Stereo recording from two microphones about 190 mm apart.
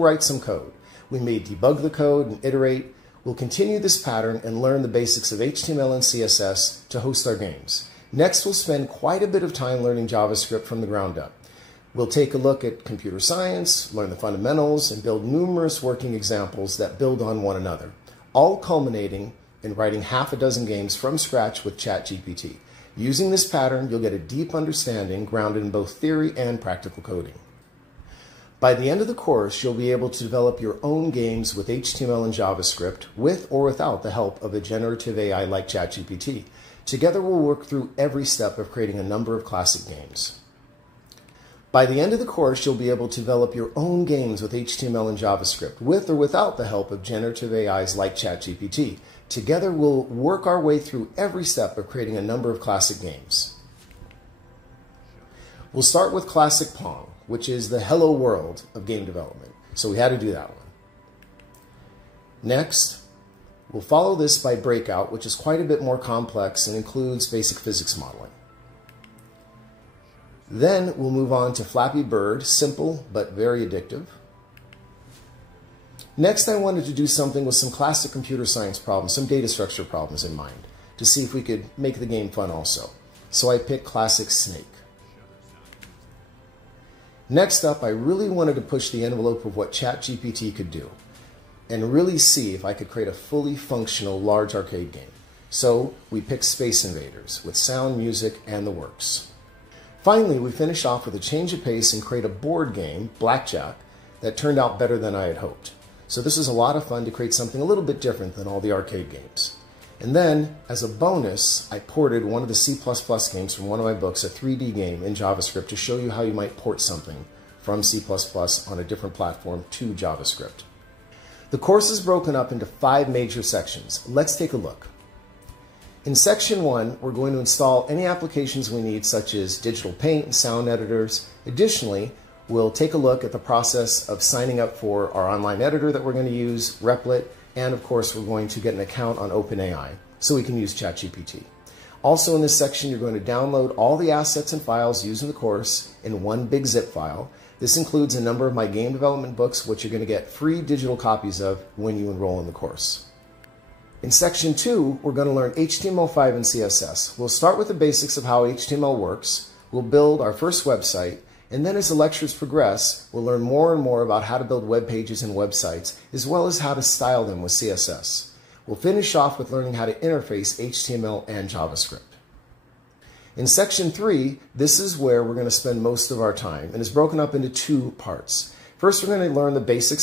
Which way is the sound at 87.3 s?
20° left (ahead or behind).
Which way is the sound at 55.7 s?
20° left (ahead or behind).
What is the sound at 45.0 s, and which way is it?
Speech, 20° left (ahead or behind).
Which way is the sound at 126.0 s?
20° left (ahead or behind).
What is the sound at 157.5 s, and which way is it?
Speech, 20° left (ahead or behind).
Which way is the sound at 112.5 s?
25° left (ahead or behind).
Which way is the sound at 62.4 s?
25° left (ahead or behind).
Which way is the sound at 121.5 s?
20° left (ahead or behind).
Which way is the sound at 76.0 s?
20° left (ahead or behind).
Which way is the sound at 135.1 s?
15° left (ahead or behind).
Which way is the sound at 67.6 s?
25° left (ahead or behind).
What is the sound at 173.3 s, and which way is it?
Speech, 20° left (ahead or behind).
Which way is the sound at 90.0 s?
20° left (ahead or behind).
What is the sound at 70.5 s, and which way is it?
Speech, 20° left (ahead or behind).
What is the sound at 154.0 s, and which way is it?
Speech, 15° left (ahead or behind).